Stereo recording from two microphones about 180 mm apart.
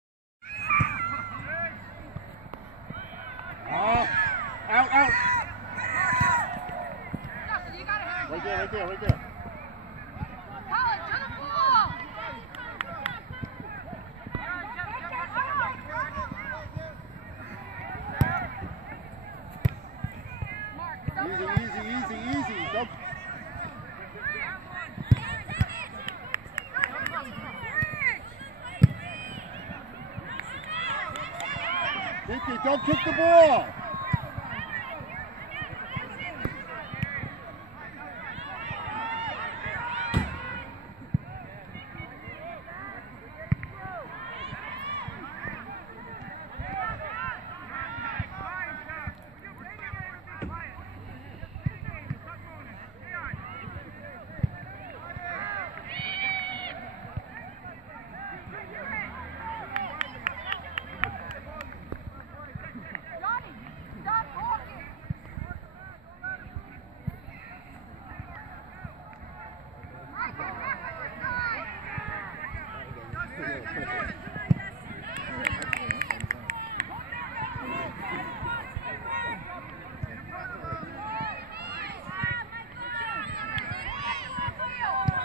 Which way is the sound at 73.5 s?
60° right (ahead or behind).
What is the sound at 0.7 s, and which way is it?
Screaming, 60° left (ahead or behind).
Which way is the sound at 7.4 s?
75° left (ahead or behind).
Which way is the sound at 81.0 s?
60° right (ahead or behind).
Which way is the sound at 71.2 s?
30° left (ahead or behind).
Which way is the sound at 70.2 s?
30° left (ahead or behind).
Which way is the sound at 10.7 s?
75° left (ahead or behind).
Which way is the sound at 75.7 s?
60° right (ahead or behind).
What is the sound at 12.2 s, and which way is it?
Run, 30° right (ahead or behind).